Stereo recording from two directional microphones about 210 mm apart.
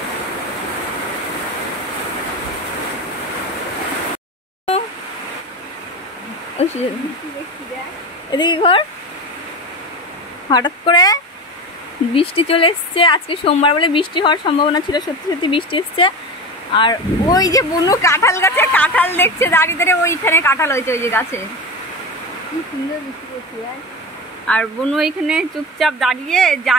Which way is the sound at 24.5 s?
5° left (ahead or behind).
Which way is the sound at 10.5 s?
20° left (ahead or behind).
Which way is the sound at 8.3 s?
20° left (ahead or behind).